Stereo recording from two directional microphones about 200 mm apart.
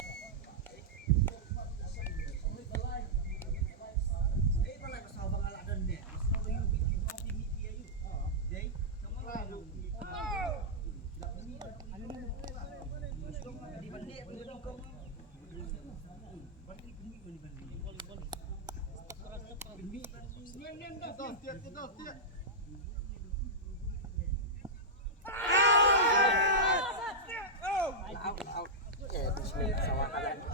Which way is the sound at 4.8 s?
50° left (ahead or behind).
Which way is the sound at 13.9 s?
30° left (ahead or behind).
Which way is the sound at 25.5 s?
65° right (ahead or behind).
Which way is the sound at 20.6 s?
50° left (ahead or behind).